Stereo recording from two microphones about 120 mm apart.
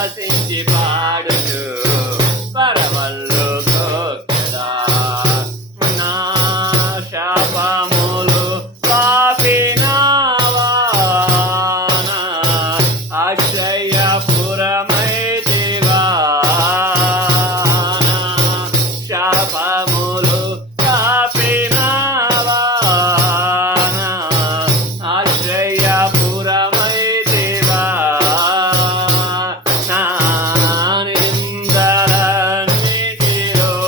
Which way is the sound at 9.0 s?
20° right (ahead or behind).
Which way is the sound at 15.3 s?
35° right (ahead or behind).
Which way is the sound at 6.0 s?
35° right (ahead or behind).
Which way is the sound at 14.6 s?
25° right (ahead or behind).